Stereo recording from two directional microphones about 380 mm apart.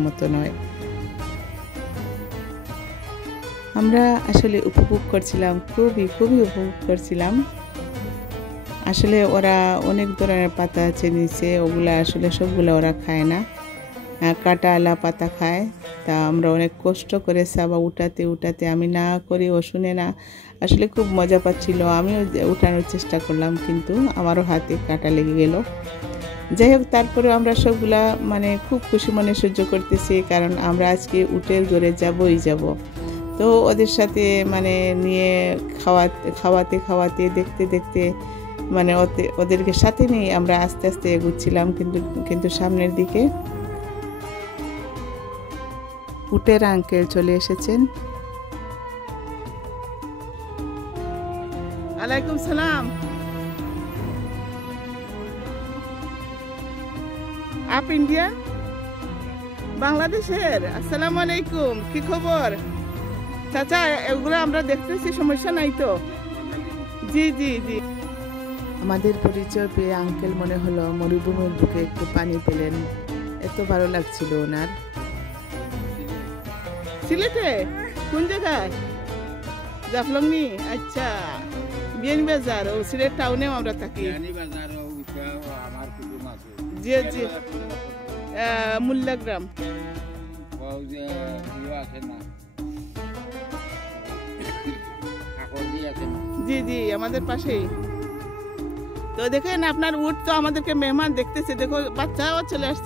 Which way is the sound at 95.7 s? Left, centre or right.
Centre.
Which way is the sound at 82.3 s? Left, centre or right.
Centre.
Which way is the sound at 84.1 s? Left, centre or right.
Centre.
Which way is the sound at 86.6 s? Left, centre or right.
Centre.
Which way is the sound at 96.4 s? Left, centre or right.
Centre.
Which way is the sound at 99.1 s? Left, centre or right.
Centre.